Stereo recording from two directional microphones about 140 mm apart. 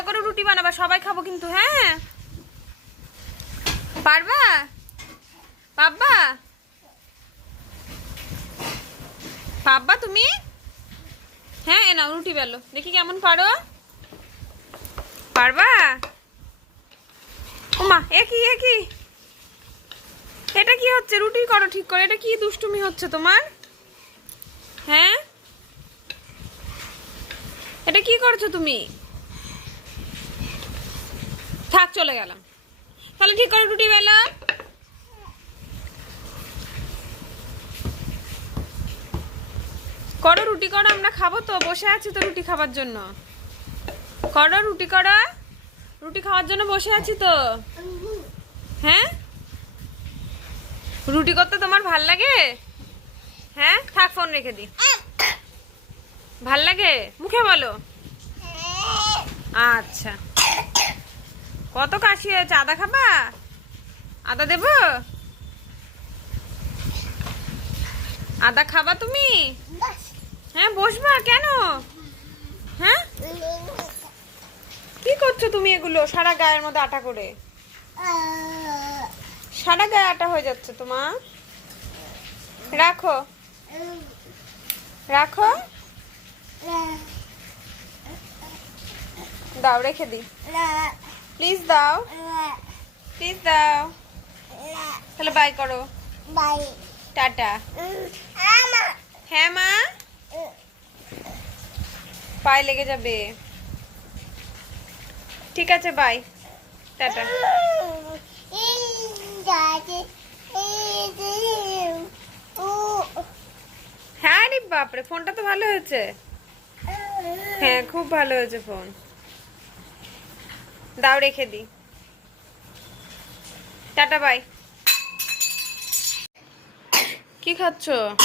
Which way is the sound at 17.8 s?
15° right (ahead or behind).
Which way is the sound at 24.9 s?
40° right (ahead or behind).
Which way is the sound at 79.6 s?
15° left (ahead or behind).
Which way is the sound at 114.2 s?
10° right (ahead or behind).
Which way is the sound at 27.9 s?
35° right (ahead or behind).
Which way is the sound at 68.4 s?
20° right (ahead or behind).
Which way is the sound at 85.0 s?
15° left (ahead or behind).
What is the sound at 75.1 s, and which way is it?
A woman's voice, 15° left (ahead or behind).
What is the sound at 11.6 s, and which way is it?
A woman's voice, 35° right (ahead or behind).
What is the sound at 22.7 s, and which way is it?
Speech, 25° right (ahead or behind).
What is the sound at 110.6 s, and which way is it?
Babbling, 10° right (ahead or behind).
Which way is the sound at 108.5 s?
10° right (ahead or behind).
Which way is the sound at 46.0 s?
30° right (ahead or behind).